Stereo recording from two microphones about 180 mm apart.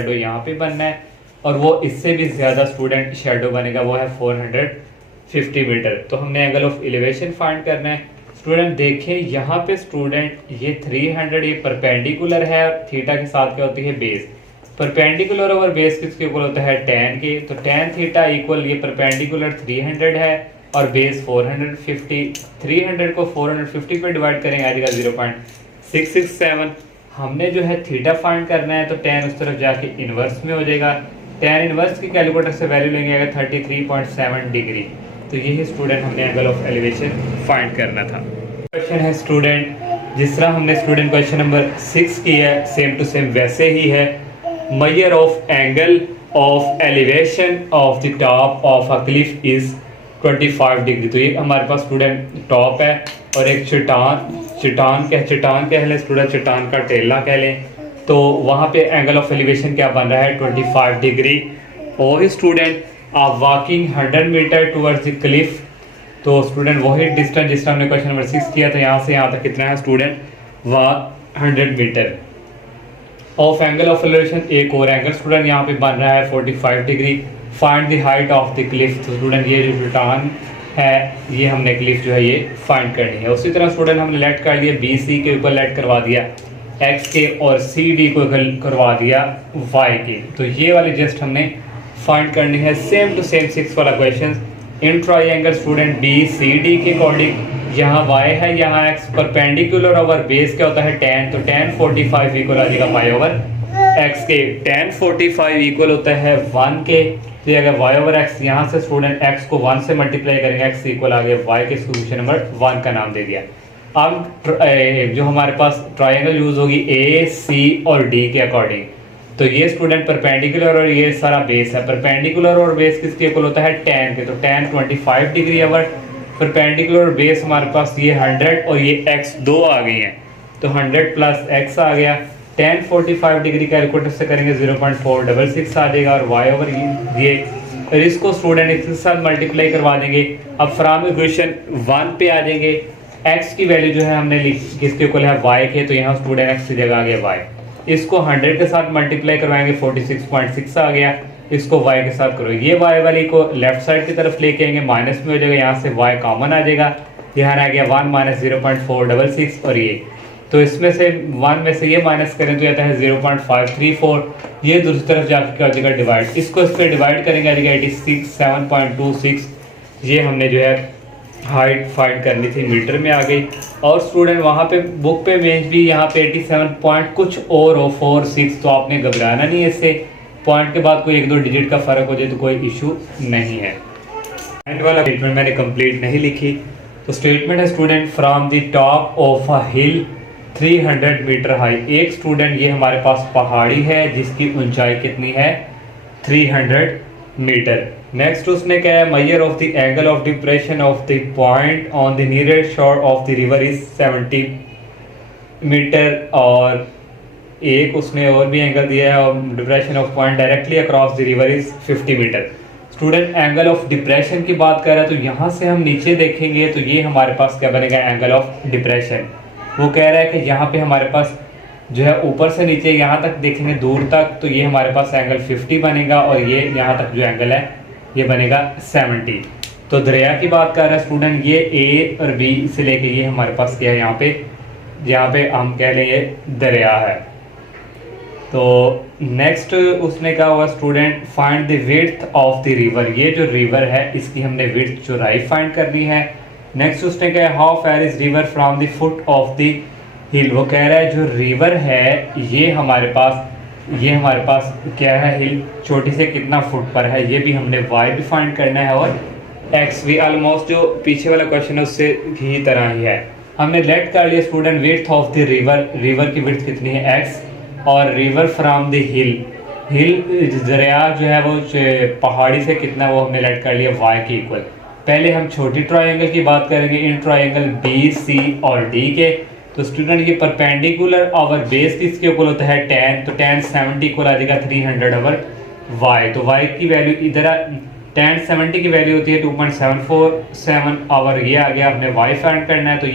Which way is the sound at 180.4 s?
25° left (ahead or behind).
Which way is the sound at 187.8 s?
25° left (ahead or behind).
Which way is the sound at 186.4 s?
50° left (ahead or behind).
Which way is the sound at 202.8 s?
30° left (ahead or behind).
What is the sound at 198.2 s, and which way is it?
Speech, 35° left (ahead or behind).